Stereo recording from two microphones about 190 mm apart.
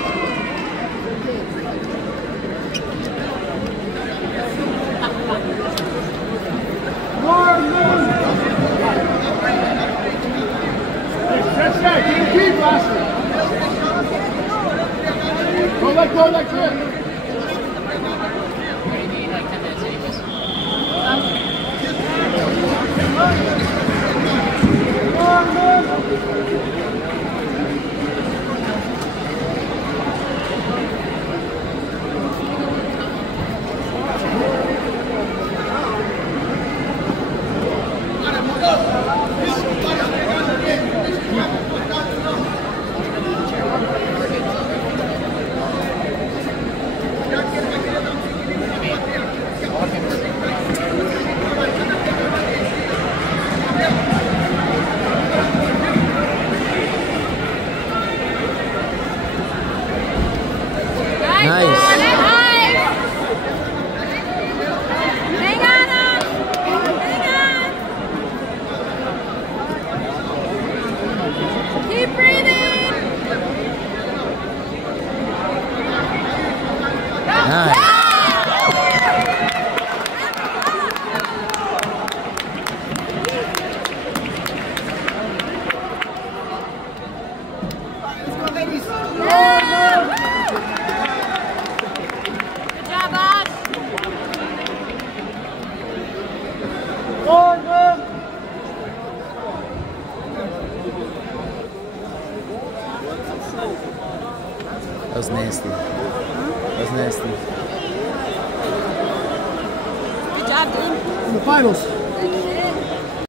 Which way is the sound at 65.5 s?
5° right (ahead or behind).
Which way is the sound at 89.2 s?
10° right (ahead or behind).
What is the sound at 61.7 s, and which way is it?
Chatter, 5° right (ahead or behind).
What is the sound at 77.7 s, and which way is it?
Run, 10° right (ahead or behind).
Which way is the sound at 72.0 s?
5° right (ahead or behind).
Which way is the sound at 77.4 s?
20° right (ahead or behind).